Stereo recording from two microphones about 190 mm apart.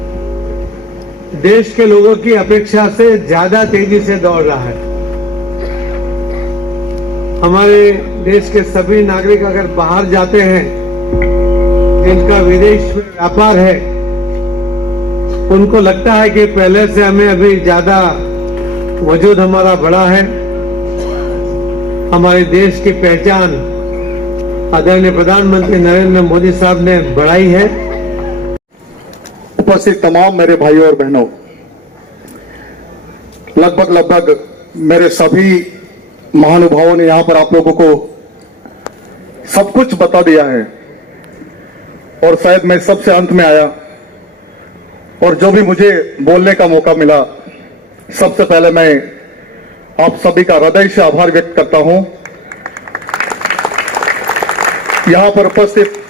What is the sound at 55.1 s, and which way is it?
A man's voice, 50° right (ahead or behind).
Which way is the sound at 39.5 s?
35° right (ahead or behind).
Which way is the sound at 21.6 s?
30° right (ahead or behind).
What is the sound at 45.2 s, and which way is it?
A man's voice, 40° right (ahead or behind).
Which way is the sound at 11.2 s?
40° right (ahead or behind).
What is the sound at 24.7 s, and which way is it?
A man's voice, 40° right (ahead or behind).